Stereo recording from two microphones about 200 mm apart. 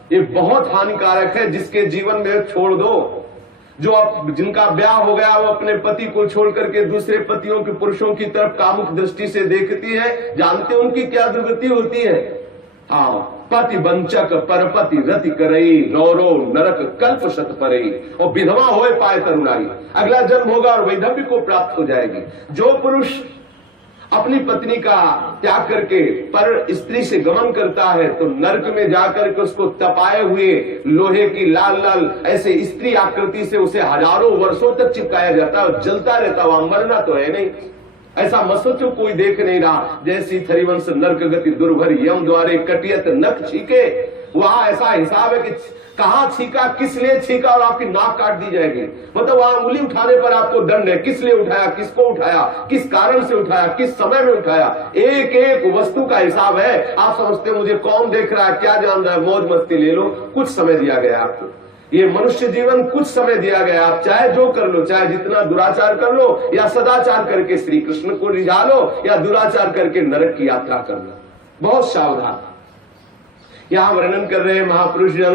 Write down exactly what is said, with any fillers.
ये बहुत हानिकारक है। जिसके जीवन में छोड़ दो, जो अब जिनका ब्याह हो गया वो अपने पति को छोड़ करके दूसरे पतियों के पुरुषों की तरफ कामुक दृष्टि से देखती है, जानते उनकी क्या दुर्गति होती है? हाँ, पति वंचक परपति रति करई, रो रो नरक कल्प शत परई। और विधवा होए पाए तरुणाई, अगला जन्म होगा और वैधव्य को प्राप्त हो जाएगी। जो पुरुष अपनी पत्नी का त्याग करके पर स्त्री से गमन करता है तो नरक में जाकर के उसको तपाए हुए लोहे की लाल लाल ऐसे स्त्री आकृति से उसे हजारों वर्षों तक चिपकाया जाता है, जलता रहता, वहां मरना तो है नहीं। ऐसा मत सोचो कोई देख नहीं रहा। जैसी थरिवंश नरक गति दुर्भर यम द्वारे कटियत नख छीके, वहां ऐसा हिसाब है कि कहां छीका, किस लिए छीका, और आपकी नाक काट दी जाएगी। मतलब वहां उंगली उठाने पर आपको दंड है, किस लिए उठाया, किसको उठाया, किस कारण से उठाया, किस समय में उठाया, एक एक वस्तु का हिसाब है। आप समझते मुझे कौन देख रहा है, क्या जान रहा है, मौज मस्ती ले लो, कुछ समय दिया गया आपको। ये मनुष्य जीवन कुछ समय दिया गया, आप चाहे जो कर लो, चाहे जितना दुराचार कर लो या सदाचार करके श्री कृष्ण को रिझा लो या दुराचार करके नरक की यात्रा कर लो। बहुत सावधान। यहां वर्णन कर रहे हैं महापुरुष जन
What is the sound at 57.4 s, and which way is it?
A man's voice, 55° right (ahead or behind).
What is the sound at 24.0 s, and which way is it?
A man's voice, 55° right (ahead or behind).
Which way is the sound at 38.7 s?
55° right (ahead or behind).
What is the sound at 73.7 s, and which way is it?
A man's voice, 55° right (ahead or behind).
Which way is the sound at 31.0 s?
55° right (ahead or behind).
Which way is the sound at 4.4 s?
55° right (ahead or behind).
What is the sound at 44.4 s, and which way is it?
A man's voice, 55° right (ahead or behind).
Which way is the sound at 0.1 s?
55° right (ahead or behind).